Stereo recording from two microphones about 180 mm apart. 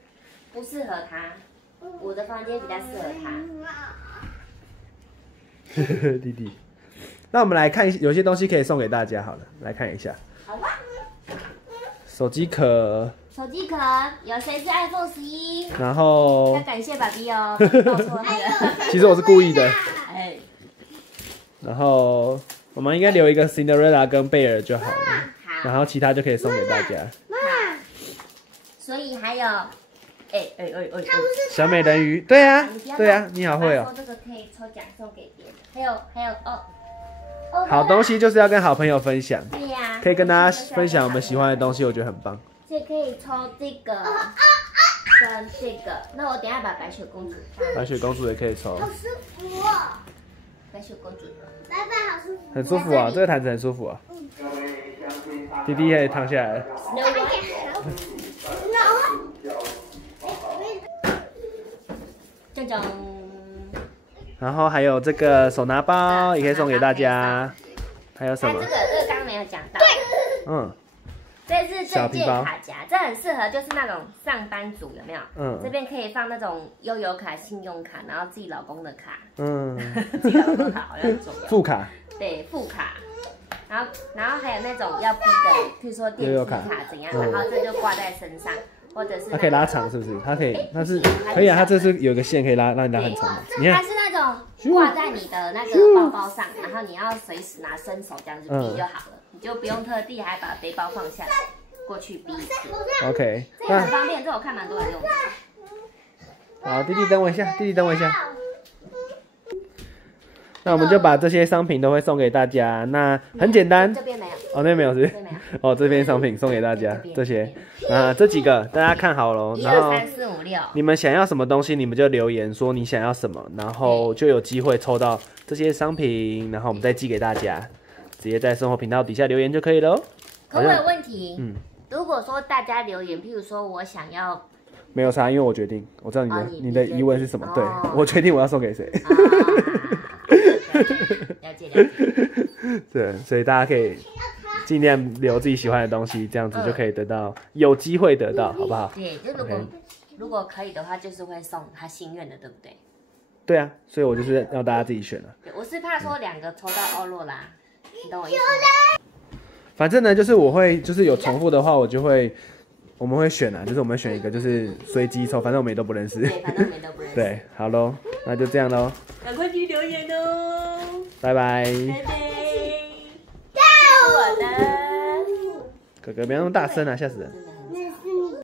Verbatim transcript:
不适合他，我的房间比较适合他。弟弟，那我们来看，有些东西可以送给大家，好了，来看一下。好吧。手机壳。手机壳，有谁是 iPhone 十一？然后要感谢爸比哦，报错那个。其实我是故意的。哎。然后我们应该留一个 Cinderella 跟贝尔就好了，好，然后其他就可以送给大家。好，所以还有，哎哎哎哎，小美人鱼，对啊，对啊，你好会哦。这个可以抽奖送给别人，还有还有哦。好东西就是要跟好朋友分享，对呀，可以跟大家分享我们喜欢的东西，我觉得很棒。所以可以抽这个跟这个，那我等一下把白雪公主放。白雪公主也可以抽。好舒服哦。白雪公主，拜拜，好舒服。很舒服啊，这个毯子很舒服啊。嗯。弟弟也躺下来了。锵锵。然后还有这个手拿包，也可以送给大家。还有什么？这个这个刚刚没有讲到。嗯。这是证件卡夹，这很适合就是那种上班族，有没有？嗯。这边可以放那种悠游卡、信用卡，然后自己老公的卡。嗯。自己老公的卡好像很重要。副卡。对，副卡。然后，然后还有那种要逼的，譬如说电梯卡怎样，然后这就挂在身上，或者是它可以拉长，是不是？它可以，它是可以啊，它这是有个线可以拉，让你拉很长的。你看，它是那种挂在你的那个包包上，然后你要随时拿伸手这样子逼就好了，你就不用特地还把背包放下来过去逼。OK， 这个很方便，这我看蛮多人用的。好，弟弟等我一下，弟弟等我一下。那我们就把这些商品都会送给大家。那很简单，这边没有哦，那边没有是？哦，这边商品送给大家这些啊，这几个大家看好了。一二三四五六，你们想要什么东西，你们就留言说你想要什么，然后就有机会抽到这些商品，然后我们再寄给大家，直接在生活频道底下留言就可以了。可我有问题，嗯，如果说大家留言，譬如说我想要。没有差，因为我决定，我知道你的、哦、你, 你的疑问是什么，哦、对我决定我要送给谁。了解了解。对，所以大家可以尽量留自己喜欢的东西，这样子就可以得到，有机会得到，好不好？对，就如果、okay. 如果可以的话，就是会送他心愿的，对不对？对啊，所以我就是要大家自己选了。我是怕说两个抽到欧若拉，你懂我意思吗？反正呢，就是我会，就是有重复的话，我就会。我们会选啊，就是我们选一个，就是随机抽，反正我们也都不认识。对，反正我们也都不认识。对，好咯，那就这样咯。赶快去留言哦！拜拜。拜拜。加油！我的哥哥，不要那么大声啊，吓死人。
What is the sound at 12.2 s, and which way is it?
Speech, 25° left (ahead or behind).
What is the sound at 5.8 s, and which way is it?
Speech, 5° left (ahead or behind).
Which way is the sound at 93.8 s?
20° right (ahead or behind).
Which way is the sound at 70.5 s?
15° left (ahead or behind).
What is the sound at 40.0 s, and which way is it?
Speech, 15° left (ahead or behind).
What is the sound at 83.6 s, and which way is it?
A woman's voice, 10° right (ahead or behind).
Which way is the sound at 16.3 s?
40° left (ahead or behind).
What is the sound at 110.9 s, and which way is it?
Speech, 10° right (ahead or behind).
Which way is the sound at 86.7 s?
15° right (ahead or behind).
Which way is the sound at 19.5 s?
45° left (ahead or behind).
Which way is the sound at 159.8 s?
Centre (ahead or behind).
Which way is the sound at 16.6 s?
15° right (ahead or behind).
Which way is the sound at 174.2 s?
15° right (ahead or behind).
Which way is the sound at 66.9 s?
Centre (ahead or behind).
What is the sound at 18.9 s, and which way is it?
Speech, 25° left (ahead or behind).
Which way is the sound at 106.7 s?
10° right (ahead or behind).